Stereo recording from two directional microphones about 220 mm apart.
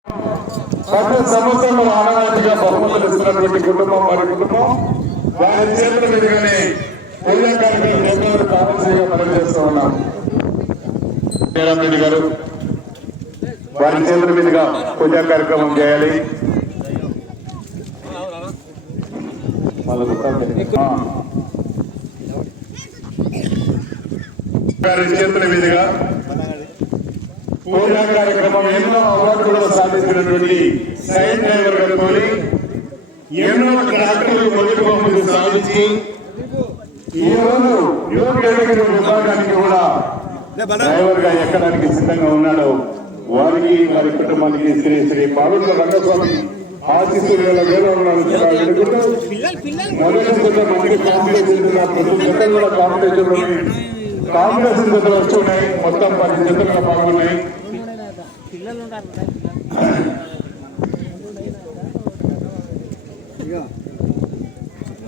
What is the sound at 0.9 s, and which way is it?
A man's voice, 20° right (ahead or behind).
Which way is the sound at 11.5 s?
25° right (ahead or behind).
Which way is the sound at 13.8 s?
Centre (ahead or behind).